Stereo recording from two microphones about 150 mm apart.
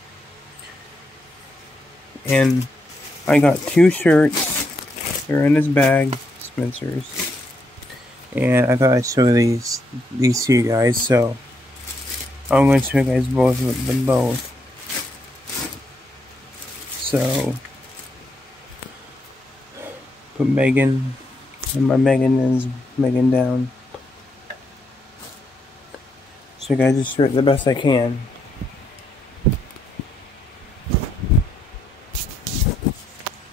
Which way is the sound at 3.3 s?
5° left (ahead or behind).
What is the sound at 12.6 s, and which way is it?
Speech, 10° right (ahead or behind).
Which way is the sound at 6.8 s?
20° left (ahead or behind).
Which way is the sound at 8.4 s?
15° right (ahead or behind).